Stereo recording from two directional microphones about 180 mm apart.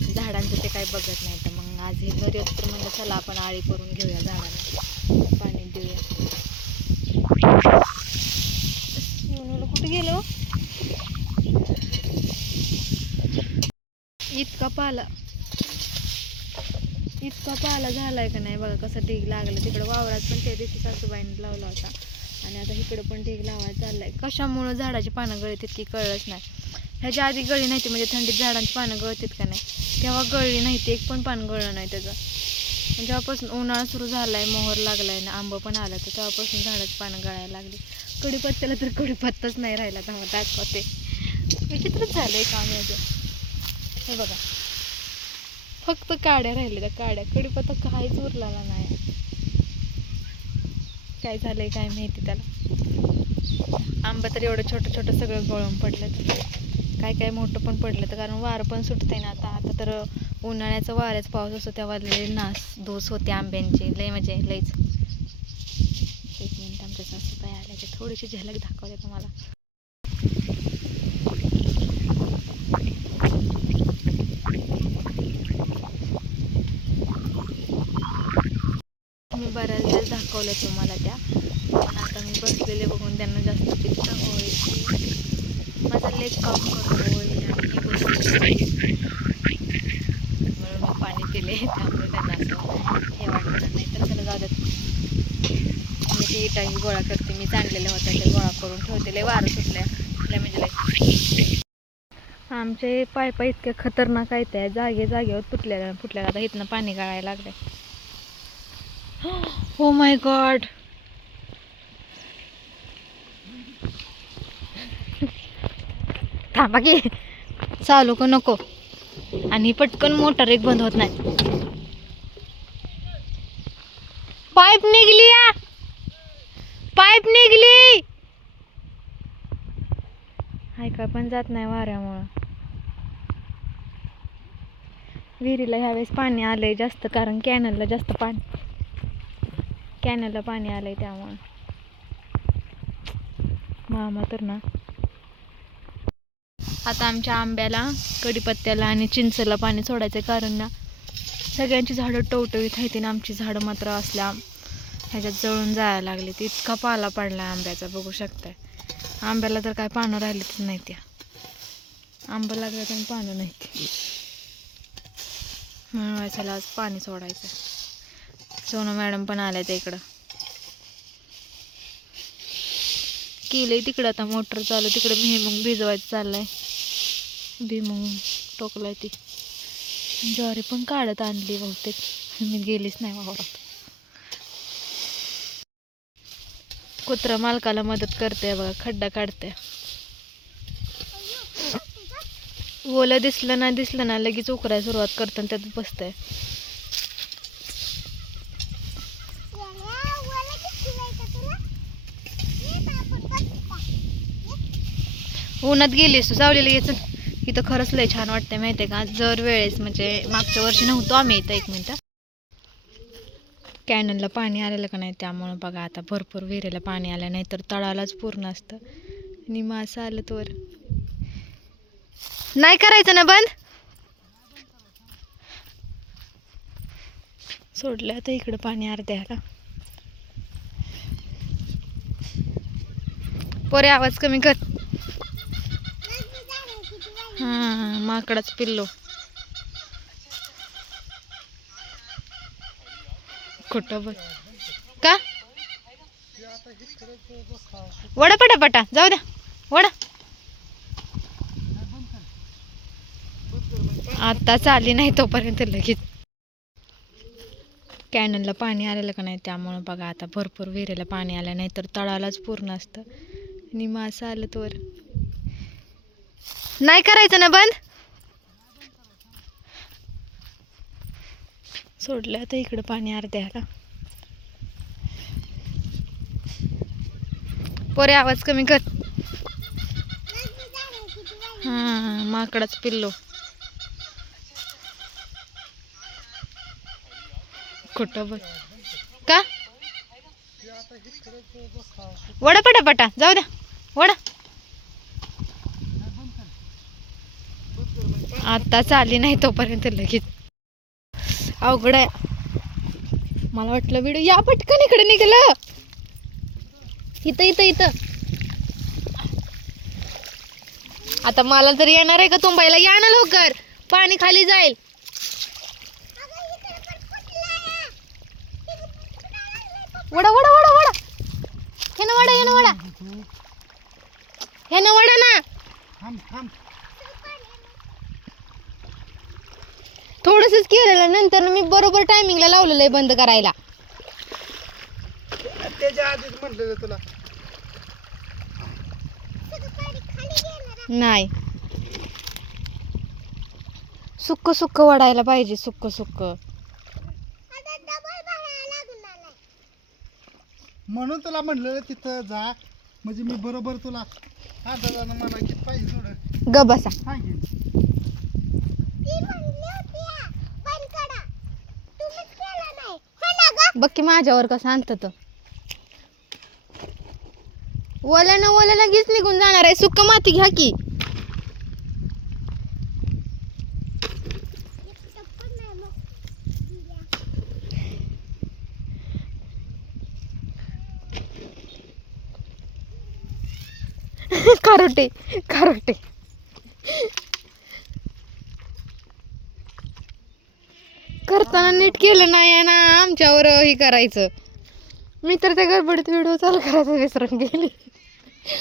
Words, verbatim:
झाडांचं ते काही बघत नाही. तर मग आज हे घरी होतं तर म्हणलं चला आपण आळी करून घेऊया झाडांना, पाणी देऊया. कुठे गेलो इतका पाला इतका पाला झालाय का नाही बघा कसा ढीग लागला. तिकडं वावरात पण त्या दिवशी सासूबाईने लावला होता आणि आता इकडं पण ढीग लावायला चाललाय. कशामुळं झाडाची पानं गळतात की कळलंच नाही. ह्याच्या आधी गळली नाही ती, म्हणजे थंडीत झाडांची पानं गळतात का नाही तेव्हा गळली नाही ती, एक पण पान गळलं नाही त्याचं. जेव्हापासून उन्हाळा सुरू झालाय, मोहर लागलाय ना, आंबं पण आलं तर तेव्हापासून झाडाची पानं गळायला लागली. कडीपत्त्याला तर कडीपत्ताच नाही राहिला तेव्हा दाखवते. विचित्रच झालंय काम याचं. हे बघा फक्त काड्या राहिल्या, त्या काड्या, कडीपत्ता काहीच उरलेला नाही. काय झालंय काय माहिती त्याला. आंबा तर एवढं छोटं छोटं सगळं गळून पडलं, तर काय काय मोठं पण पडलं. तर कारण वारं पण सुटतंय ना आता. आता तर उन्हाळ्याचा वाऱ्याचा पाऊस असतो तेव्हा लय नास धूस होते आंब्यांची, लय म्हणजे लयच. एक मिनिट आमच्या सासूबाई आल्या, ते थोडीशी झलक दाखवते तुम्हाला. मी बऱ्याच वेळेस दाखवलं तुम्हाला त्या, पण आता मी बसलेले बघून त्यांना जास्त पित्ता होईल. माझा लेक काम करतो आणि बसले म्हणून मी पाणी पिले, त्यामुळे त्यांना असं हे वाटलं नाही. तर त्याला जाऊ देत. मी ती इटाही गोळा करते, मी चांगलेल्या होत्या ते गोळा करून ठेवते. वारं सुटल्या म्हणजे आमचे पायपा इतक्या खतरनाक आहेत, त्या जागे जागेवर फुटल्या फुटल्या आता इथनं पाणी गाळायला लागलंय. ओ माय गॉड, थांबा की चालू का नको. आणि पटकन मोटर एक बंद होत नाही. पाईप निघली, पाईप निघली. ऐका पण जात नाही वाऱ्यामुळं. विहिरीला ह्यावेळेस पाणी आलंय जास्त, कारण कॅनलला जास्त पाणी कॅनलला पाणी आलंय त्यामुळं. मामा तर ना आता आमच्या आंब्याला, कडीपत्त्याला आणि चिंचेला पाणी सोडायचं, कारण ना सगळ्यांची झाडं टवटवीत आहेत ना. आमची झाडं मात्र असल्या ह्याच्यात जळून जायला लागली. ती इतका पाला पडला आंब्याचा बघू शकताय. आंब्याला तर काय पानं राहिलीच नाही, त्या आंबा लागला तर पानं नाही ती. म्हणून व्हायचं आज पाणी सोडायचं. सोनू मॅडम पण आल्या त्या इकडं. केलंय तिकडं आता मोटर चालू, तिकडं भुईमुग भिजवायचं चाललंय. भुईमुग टोकलाय ती. ज्वारी पण काढत आणली बहुतेक, मी गेलीच नाही वावरात. कुत्रा मालकाला मदत करते बघा, खड्डा काढते. ओलं दिसलं ना दिसलं ना लगेच उकरायला सुरुवात करतं, त्यात बसतंय. उन्हात गेलीस तू, सावलीला यायचं. इथं खरंच लय छान वाटतंय माहिती आहे का. जर वेळेस म्हणजे मागच्या वर्षी नव्हतो आम्ही इथं. एक मिनटं कॅनलला पाणी आलेलं का नाही त्यामुळं बघा आता भरपूर विहिरीला पाणी आलं, नाही तर तळालाच पूर्ण असतं. आणि मासा आलं तर नाही करायचं ना बंद. सोडलं आता इकडं पाणी अर्ध्याला. पोरे आवाज कमी कर. हां माकडाच पिल्लो. कुठं बघ का वडा पटापटा जाऊ द्या वडा. आता चाली नाही तोपर्यंत लगेच. कॅनलला पाणी आलेलं का नाही त्यामुळं बघा आता भरपूर विहिरीला पाणी आलं, नाही तर तळालाच पूर्ण असतं. आणि मासा आलं तर नाही करायचं ना बंद. सोडलं आता इकडं पाणी अर्ध्याला. पोरे आवाज कमी कर. हां माकडाच पिल्लो. कुठं बघ का वडा पटापटा जाऊ द्या वडा. आता चाली नाही तोपर्यंत लगेच. अवघड आहे. मला वाटलं व्हिडिओ या पटकन इकडे निघालं. इथं इथं इथं आता मला तर येणार आहे का तुंबायला. या ना लवकर पाणी खाली जाईल. वडा वडा वडा वडा हे ना वडा हे ना वडा हे ना वडा ना. थोडंसंच केलेलं नंतर मी बरोबर टायमिंगला लावलेलं आहे बंद करायला. त्याच्या आधीच म्हटलेलं तुला नाही. सुक्क सुक्क वडायला पाहिजे. सुक्क सुक्क म्हणून तुला म्हणलं तिथं जा म्हणजे मी बरोबर तुला मला किती पाहिजे थोडं ग बसा. बघ की माझ्यावर कसं आणत ओल्या ना ओल्या लगेच निघून जाणार आहे. सुक्क माती घ्या की. कारोटे कारोटे करताना नीट केलं नाही ना आमच्यावर हे करायचं. मी तर त्या गडबडीत व्हिडिओ चालू करायचं विसरून गेली.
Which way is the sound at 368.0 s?
75° right (ahead or behind).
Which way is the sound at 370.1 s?
25° right (ahead or behind).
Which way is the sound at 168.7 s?
5° right (ahead or behind).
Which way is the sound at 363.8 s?
45° right (ahead or behind).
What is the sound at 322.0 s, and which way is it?
Speech, 25° right (ahead or behind).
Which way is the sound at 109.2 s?
30° left (ahead or behind).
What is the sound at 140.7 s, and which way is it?
Rain on surface, centre (ahead or behind).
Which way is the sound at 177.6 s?
15° right (ahead or behind).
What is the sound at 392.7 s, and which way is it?
Speech, 55° right (ahead or behind).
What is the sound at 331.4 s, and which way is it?
Speech, 25° right (ahead or behind).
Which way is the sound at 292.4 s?
10° left (ahead or behind).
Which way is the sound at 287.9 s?
5° right (ahead or behind).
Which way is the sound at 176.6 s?
40° left (ahead or behind).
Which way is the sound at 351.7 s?
20° right (ahead or behind).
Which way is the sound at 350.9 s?
25° right (ahead or behind).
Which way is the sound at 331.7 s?
40° right (ahead or behind).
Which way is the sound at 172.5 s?
55° left (ahead or behind).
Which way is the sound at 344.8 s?
30° right (ahead or behind).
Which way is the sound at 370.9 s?
5° right (ahead or behind).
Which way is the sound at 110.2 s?
Centre (ahead or behind).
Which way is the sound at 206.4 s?
15° left (ahead or behind).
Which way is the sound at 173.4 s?
15° right (ahead or behind).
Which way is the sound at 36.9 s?
5° right (ahead or behind).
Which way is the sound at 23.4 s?
50° right (ahead or behind).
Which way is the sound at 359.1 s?
30° right (ahead or behind).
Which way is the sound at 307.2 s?
50° right (ahead or behind).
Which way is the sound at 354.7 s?
70° right (ahead or behind).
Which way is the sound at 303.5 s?
35° right (ahead or behind).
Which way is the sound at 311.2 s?
35° right (ahead or behind).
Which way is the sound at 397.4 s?
20° right (ahead or behind).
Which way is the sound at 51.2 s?
10° right (ahead or behind).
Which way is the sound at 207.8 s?
5° right (ahead or behind).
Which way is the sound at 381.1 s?
45° left (ahead or behind).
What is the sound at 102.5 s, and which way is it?
Speech, 5° left (ahead or behind).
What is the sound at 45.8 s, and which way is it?
Speech, 30° right (ahead or behind).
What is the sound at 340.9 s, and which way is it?
Speech, 45° right (ahead or behind).